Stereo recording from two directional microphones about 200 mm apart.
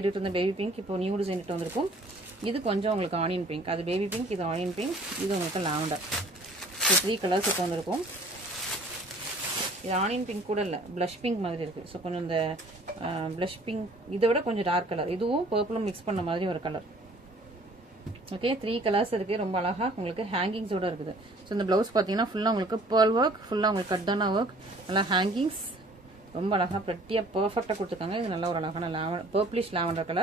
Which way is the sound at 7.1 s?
25° right (ahead or behind).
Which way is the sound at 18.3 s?
25° right (ahead or behind).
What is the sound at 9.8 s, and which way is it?
A woman's voice, 35° right (ahead or behind).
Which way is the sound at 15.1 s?
30° right (ahead or behind).